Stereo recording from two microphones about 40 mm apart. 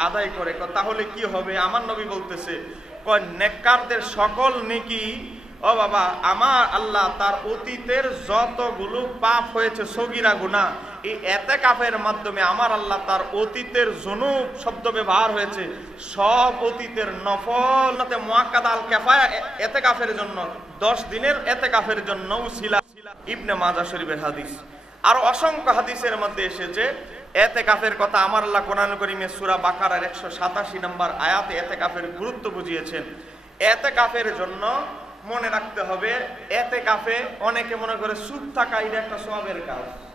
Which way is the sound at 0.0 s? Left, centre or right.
Right.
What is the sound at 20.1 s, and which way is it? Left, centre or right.
A man's voice, centre.